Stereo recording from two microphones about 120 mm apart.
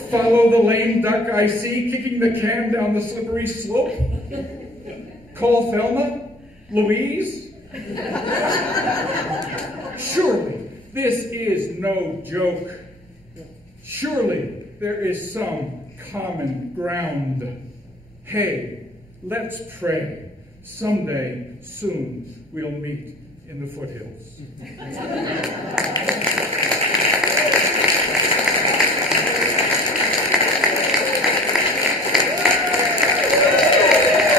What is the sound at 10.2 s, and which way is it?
A man's voice, 20° right (ahead or behind).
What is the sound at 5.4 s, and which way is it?
A man's voice, 15° right (ahead or behind).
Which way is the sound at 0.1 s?
15° right (ahead or behind).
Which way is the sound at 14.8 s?
15° right (ahead or behind).